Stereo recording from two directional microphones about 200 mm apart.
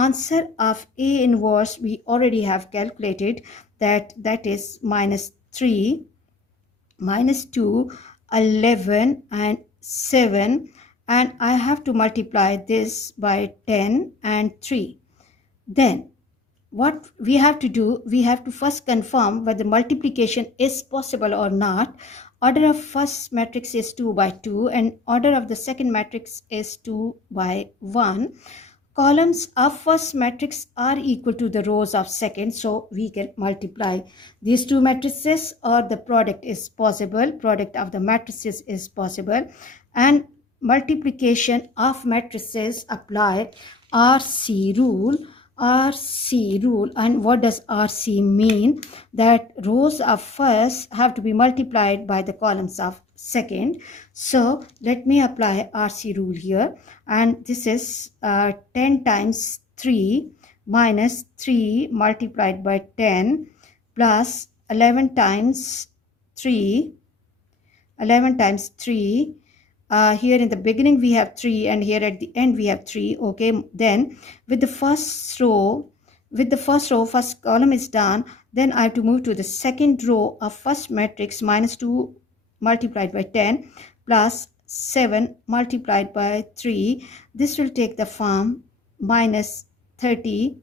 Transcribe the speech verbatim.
answer of A inverse we already have calculated, that that is minus three, minus two, eleven and seven, and I have to multiply this by ten and three. Then what we have to do, we have to first confirm whether multiplication is possible or not. Order of first matrix is two by two and order of the second matrix is two by one. Columns of first matrix are equal to the rows of second, so we can multiply these two matrices, or the product is possible, product of the matrices is possible, and multiplication of matrices apply R C rule. R C rule. And what does R C mean? That rows of first have to be multiplied by the columns of second. So let me apply R C rule here, and this is uh, ten times three minus three multiplied by ten plus eleven times three, eleven times three. Uh, here in the beginning we have three and here at the end we have three. Okay, then with the first row, with the first row, first column is done, then I have to move to the second row of first matrix, minus two multiplied by ten plus seven multiplied by three. This will take the form minus thirty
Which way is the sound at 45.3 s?
25° left (ahead or behind).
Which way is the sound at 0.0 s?
35° left (ahead or behind).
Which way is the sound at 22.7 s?
35° left (ahead or behind).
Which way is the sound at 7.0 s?
35° left (ahead or behind).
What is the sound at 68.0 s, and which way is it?
A woman's voice, 35° left (ahead or behind).